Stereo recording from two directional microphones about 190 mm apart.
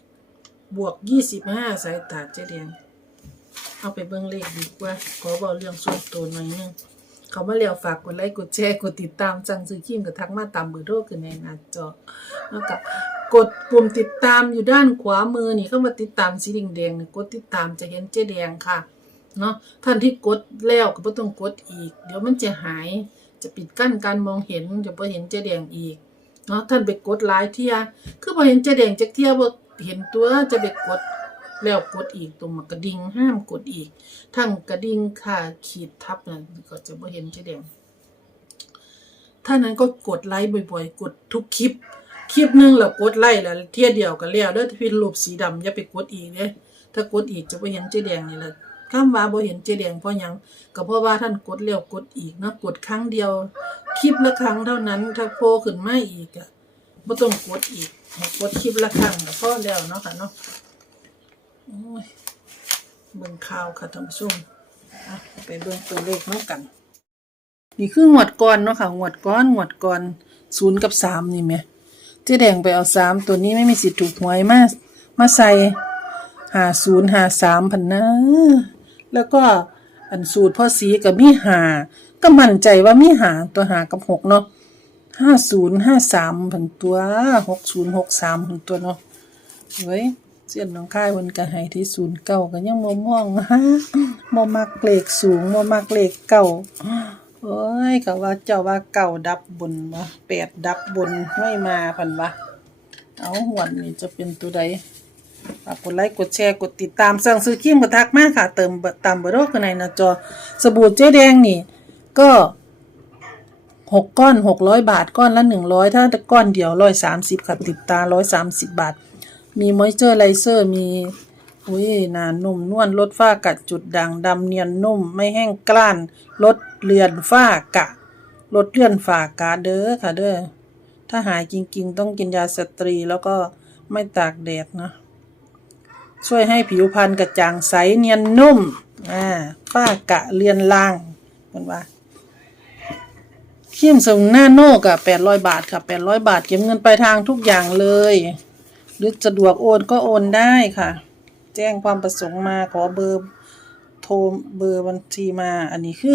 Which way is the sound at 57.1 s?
10° left (ahead or behind).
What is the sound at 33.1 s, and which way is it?
Speech, 15° left (ahead or behind).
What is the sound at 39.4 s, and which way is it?
Speech, 10° left (ahead or behind).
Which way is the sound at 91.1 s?
25° left (ahead or behind).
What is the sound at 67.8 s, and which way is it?
Speech, 5° left (ahead or behind).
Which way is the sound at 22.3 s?
10° left (ahead or behind).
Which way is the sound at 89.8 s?
Centre (ahead or behind).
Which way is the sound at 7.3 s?
10° left (ahead or behind).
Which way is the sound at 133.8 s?
10° left (ahead or behind).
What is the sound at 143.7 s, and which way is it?
Speech, centre (ahead or behind).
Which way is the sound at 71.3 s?
20° left (ahead or behind).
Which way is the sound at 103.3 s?
25° left (ahead or behind).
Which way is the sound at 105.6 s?
5° left (ahead or behind).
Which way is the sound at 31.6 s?
15° left (ahead or behind).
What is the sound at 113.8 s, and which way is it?
Speech, 20° left (ahead or behind).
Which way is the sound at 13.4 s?
15° left (ahead or behind).